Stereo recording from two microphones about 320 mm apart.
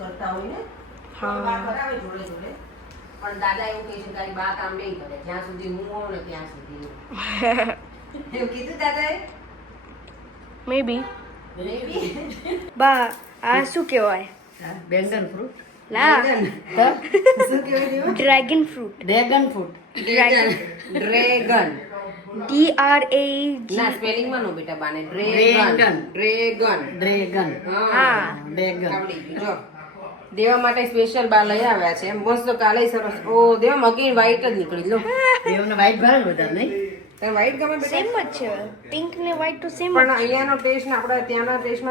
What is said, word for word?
કરતા હોય ને હા બા કરાવે જોડે જોડે પણ દાદા એવું કહે છે તારી બા કામ નહીં કરે જ્યાં સુધી હું હોઉં ને ત્યાં સુધી એવું કીધું દાદાએ મે બી મે બી બા આ શું કહેવાય બેંગન ફ્રૂટ ના શું કહેવાય dragon fruit dragon fruit dragon dragon D R એ ના સ્પેલિંગ માં નો બેટા બાને ડ્રેગન ડ્રેગન ડ્રેગન હા ડ્રેગન જો દેવા માટે સ્પેશિયલ બા લઈ આવ્યા છે મસ્ત કાલે સરસ ઓ દેવા મગી વ્હાઈટ જ નીકળી લો દેવને વ્હાઈટ ભાવે બધા નહીં તને વ્હાઈટ ગમે બેટા સેમ જ છે પિંક ને વ્હાઈટ તો સેમ પણ અહીંયાનો ટેસ્ટ ને આપડા ત્યાંના ટેસ્ટ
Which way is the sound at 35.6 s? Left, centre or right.
Left.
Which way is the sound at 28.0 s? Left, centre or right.
Centre.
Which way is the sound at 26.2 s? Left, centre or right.
Right.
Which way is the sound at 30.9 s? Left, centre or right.
Centre.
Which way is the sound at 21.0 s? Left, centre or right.
Right.